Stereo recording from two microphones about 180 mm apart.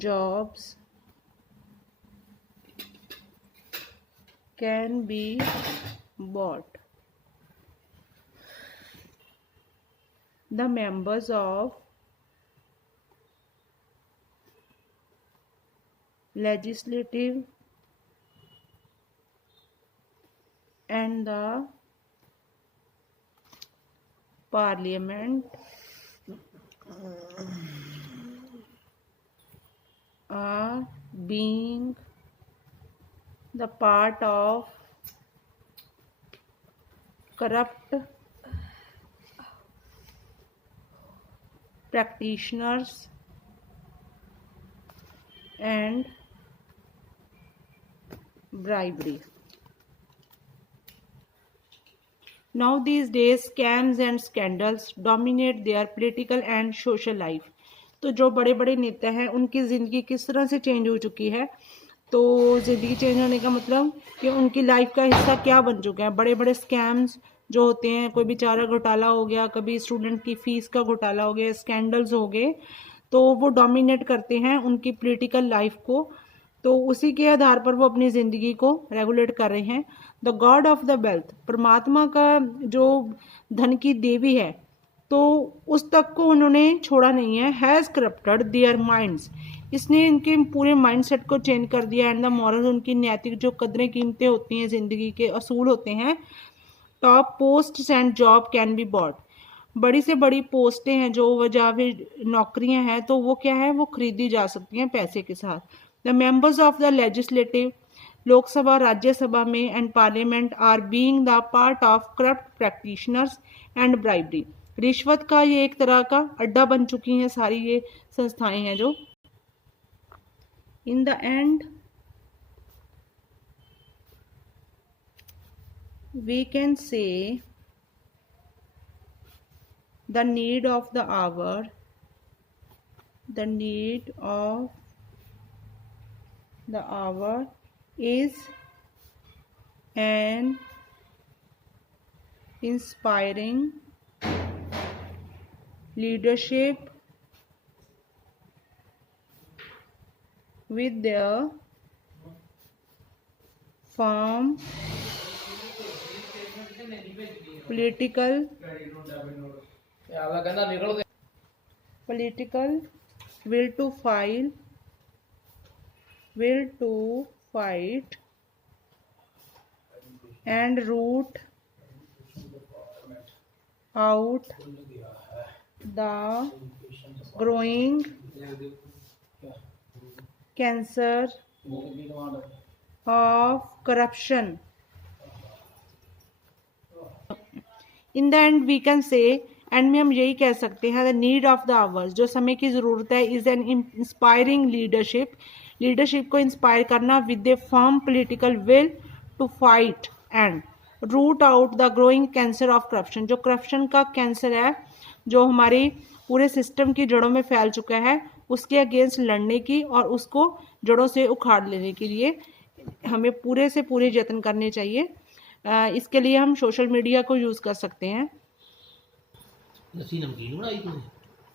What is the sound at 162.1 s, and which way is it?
Speech, 50° left (ahead or behind).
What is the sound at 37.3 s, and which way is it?
A woman's voice, 50° left (ahead or behind).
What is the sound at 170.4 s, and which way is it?
Speech, 50° left (ahead or behind).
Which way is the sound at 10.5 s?
50° left (ahead or behind).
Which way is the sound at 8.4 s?
60° right (ahead or behind).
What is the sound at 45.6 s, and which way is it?
Speech, 50° left (ahead or behind).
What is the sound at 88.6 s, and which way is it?
Speech, 40° left (ahead or behind).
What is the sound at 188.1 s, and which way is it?
A woman's voice, 40° left (ahead or behind).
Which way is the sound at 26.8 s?
10° right (ahead or behind).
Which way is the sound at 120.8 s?
55° left (ahead or behind).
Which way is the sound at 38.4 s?
55° right (ahead or behind).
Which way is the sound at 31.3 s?
50° left (ahead or behind).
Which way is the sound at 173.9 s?
50° left (ahead or behind).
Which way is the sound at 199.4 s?
40° left (ahead or behind).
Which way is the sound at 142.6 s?
50° left (ahead or behind).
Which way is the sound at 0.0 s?
50° left (ahead or behind).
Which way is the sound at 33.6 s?
50° left (ahead or behind).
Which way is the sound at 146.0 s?
50° left (ahead or behind).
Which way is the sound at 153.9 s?
50° left (ahead or behind).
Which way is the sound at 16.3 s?
50° left (ahead or behind).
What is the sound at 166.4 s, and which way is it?
Speech, 50° left (ahead or behind).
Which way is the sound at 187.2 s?
35° left (ahead or behind).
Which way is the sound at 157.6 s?
45° left (ahead or behind).